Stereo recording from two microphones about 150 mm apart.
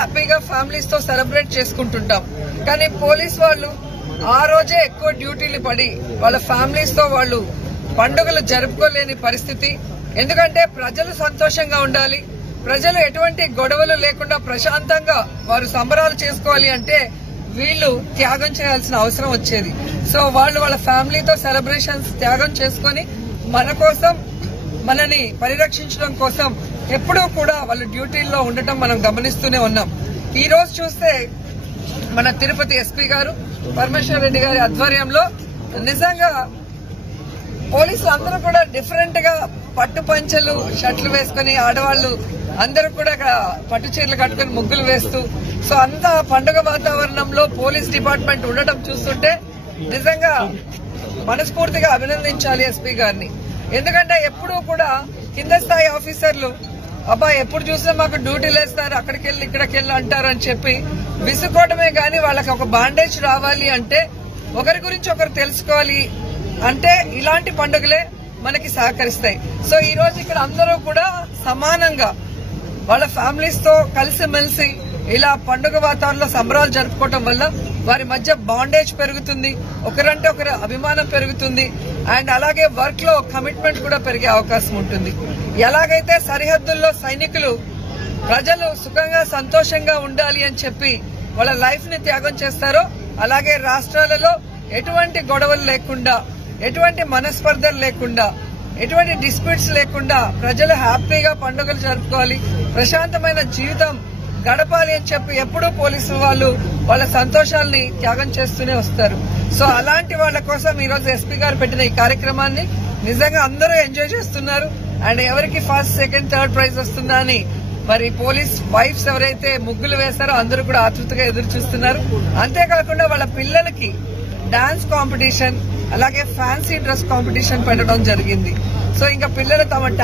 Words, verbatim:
హ్యాపీగా ఫ్యామిలీస్ తో సెలబ్రేట్ చేసుకుంటుంటాం. కానీ పోలీస్ వాళ్ళు ఆ రోజే ఎక్కువ డ్యూటీలు పడి వాళ్ళ ఫ్యామిలీస్ తో వాళ్ళు పండుగలు జరుపుకోలేని పరిస్థితి. ఎందుకంటే ప్రజలు సంతోషంగా ఉండాలి, ప్రజలు ఎటువంటి గొడవలు లేకుండా ప్రశాంతంగా వారు సంబరాలు చేసుకోవాలి అంటే వీళ్ళు త్యాగం చేయాల్సిన అవసరం వచ్చేది. సో వాళ్ళు వాళ్ళ ఫ్యామిలీతో సెలబ్రేషన్స్ త్యాగం చేసుకుని మన కోసం, మనని పరిరక్షించడం కోసం ఎప్పుడూ కూడా వాళ్ళు డ్యూటీల్లో ఉండటం మనం గమనిస్తూనే ఉన్నాం. ఈ రోజు చూస్తే మన తిరుపతి ఎస్పీ గారు పరమేశ్వర్ రెడ్డి గారి ఆధ్వర్యంలో నిజంగా పోలీసులు అందరూ కూడా డిఫరెంట్ గా పట్టు పంచలు షర్ట్లు వేసుకుని, ఆడవాళ్లు అందరూ కూడా ఇక్కడ పట్టు చీరలు కట్టుకుని ముగ్గులు వేస్తూ, సో అంత పండుగ వాతావరణంలో పోలీస్ డిపార్ట్మెంట్ ఉండటం చూస్తుంటే నిజంగా మనస్ఫూర్తిగా అభినందించాలి ఎస్పీ గారిని. ఎందుకంటే ఎప్పుడూ కూడా కింద స్థాయి ఆఫీసర్లు అబ్బా ఎప్పుడు చూసినా మాకు డ్యూటీలు వేస్తారు, అక్కడికి వెళ్ళి ఇక్కడికి వెళ్ళి అంటారు అని చెప్పి విసుకోవడమే గాని వాళ్ళకి ఒక బాండేజ్ రావాలి అంటే, ఒకరి గురించి ఒకరు తెలుసుకోవాలి అంటే ఇలాంటి పండుగలే మనకి సహకరిస్తాయి. సో ఈ రోజు ఇక్కడ అందరూ కూడా సమానంగా వాళ్ళ ఫ్యామిలీస్ తో కలిసిమెలిసి ఇలా పండుగ వాతావరణంలో సంబరాలు జరుపుకోవటం వల్ల వారి మధ్య బాండేజ్ పెరుగుతుంది, ఒకరంటే ఒకరు అభిమానం పెరుగుతుంది, అండ్ అలాగే వర్క్ లో కమిట్మెంట్ కూడా పెరిగే అవకాశం ఉంటుంది. ఎలాగైతే సరిహద్దుల్లో సైనికులు ప్రజలు సుఖంగా సంతోషంగా ఉండాలి అని చెప్పి వాళ్ళ లైఫ్ ని త్యాగం చేస్తారో, అలాగే రాష్ట్రాలలో ఎటువంటి గొడవలు లేకుండా, ఎటువంటి మనస్పర్ధలు లేకుండా, ఎటువంటి డిస్ప్యూట్స్ లేకుండా ప్రజలు హ్యాపీగా పండుగలు జరుపుకోవాలి, ప్రశాంతమైన జీవితం గడపాలి అని చెప్పి ఎప్పుడూ పోలీసు వాళ్ళు వాళ్ళ సంతోషాలని త్యాగం చేస్తూనే వస్తారు. సో అలాంటి వాళ్ళ కోసం ఈ రోజు ఎస్పీ గారు పెట్టిన ఈ కార్యక్రమాన్ని నిజంగా అందరూ ఎంజాయ్ చేస్తున్నారు. అండ్ ఎవరికి ఫస్ట్, సెకండ్, థర్డ్ ప్రైజ్ వస్తుందా అని మరి పోలీస్ వైఫ్స్ ఎవరైతే ముగ్గులు వేస్తారో అందరూ కూడా ఆతృతగా ఎదురు చూస్తున్నారు. అంతేకాకుండా వాళ్ళ పిల్లలకి డాన్స్ కాంపిటీషన్, అలాగే ఫ్యాన్సీ డ్రెస్ కాంపిటీషన్ పెట్టడం జరిగింది. సో ఇంకా పిల్లలు తమ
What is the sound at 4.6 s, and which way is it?
A man's voice, 15° left (ahead or behind).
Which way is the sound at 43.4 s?
10° left (ahead or behind).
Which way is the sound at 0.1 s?
15° left (ahead or behind).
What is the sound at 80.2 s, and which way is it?
Speech, 15° left (ahead or behind).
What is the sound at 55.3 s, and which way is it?
Speech, 15° left (ahead or behind).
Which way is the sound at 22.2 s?
10° left (ahead or behind).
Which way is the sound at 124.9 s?
15° left (ahead or behind).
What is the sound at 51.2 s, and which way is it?
Speech, 15° left (ahead or behind).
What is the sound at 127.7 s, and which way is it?
Speech, 15° left (ahead or behind).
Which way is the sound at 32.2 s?
15° left (ahead or behind).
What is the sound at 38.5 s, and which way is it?
Speech, 15° left (ahead or behind).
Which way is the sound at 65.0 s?
15° left (ahead or behind).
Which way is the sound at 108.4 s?
15° left (ahead or behind).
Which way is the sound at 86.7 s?
15° left (ahead or behind).